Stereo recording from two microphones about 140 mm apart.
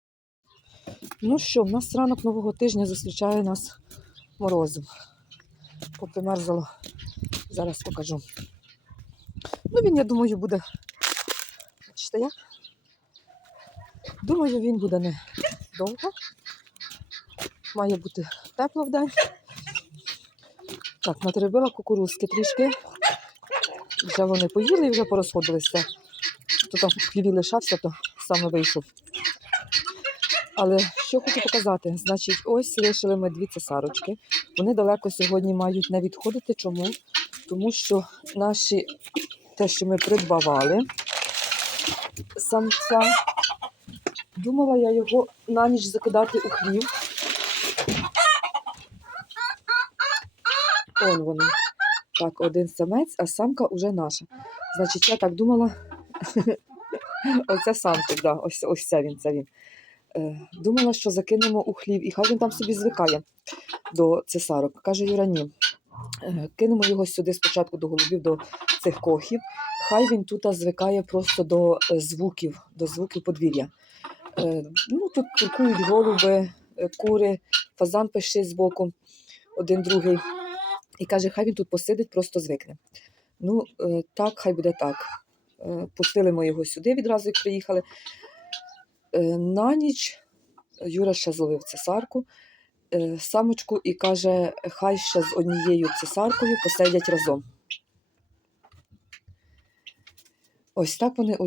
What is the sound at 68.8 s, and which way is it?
Speech, 25° left (ahead or behind).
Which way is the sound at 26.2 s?
90° left.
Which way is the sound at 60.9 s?
15° left (ahead or behind).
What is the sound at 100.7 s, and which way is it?
Speech, centre (ahead or behind).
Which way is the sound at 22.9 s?
75° left (ahead or behind).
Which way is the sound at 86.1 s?
15° left (ahead or behind).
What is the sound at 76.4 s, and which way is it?
Speech, centre (ahead or behind).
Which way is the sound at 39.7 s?
25° left (ahead or behind).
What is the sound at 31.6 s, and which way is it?
Speech, 10° left (ahead or behind).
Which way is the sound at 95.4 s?
25° right (ahead or behind).